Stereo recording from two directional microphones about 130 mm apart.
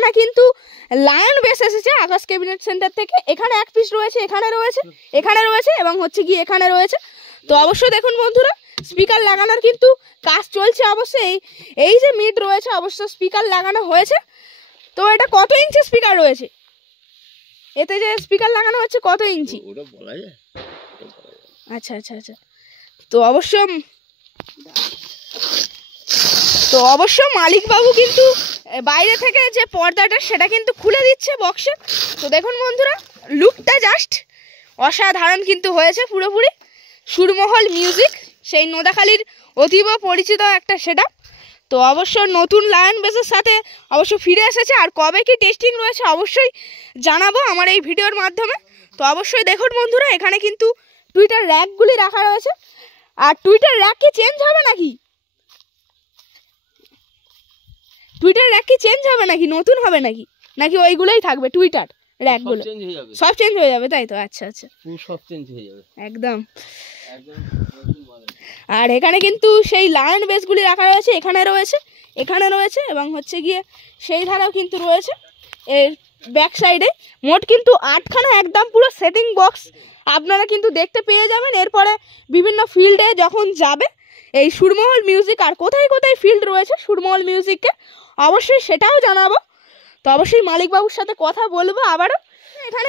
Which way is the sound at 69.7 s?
60° left (ahead or behind).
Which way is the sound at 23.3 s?
75° left (ahead or behind).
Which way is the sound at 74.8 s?
50° left (ahead or behind).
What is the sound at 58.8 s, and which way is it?
A woman's voice, 50° left (ahead or behind).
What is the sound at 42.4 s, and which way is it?
Speech, 55° left (ahead or behind).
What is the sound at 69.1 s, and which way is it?
Speech, 50° left (ahead or behind).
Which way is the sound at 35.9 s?
30° left (ahead or behind).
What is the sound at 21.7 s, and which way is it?
A woman's voice, 45° left (ahead or behind).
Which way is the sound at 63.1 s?
60° left (ahead or behind).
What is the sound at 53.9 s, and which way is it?
Speech, 45° left (ahead or behind).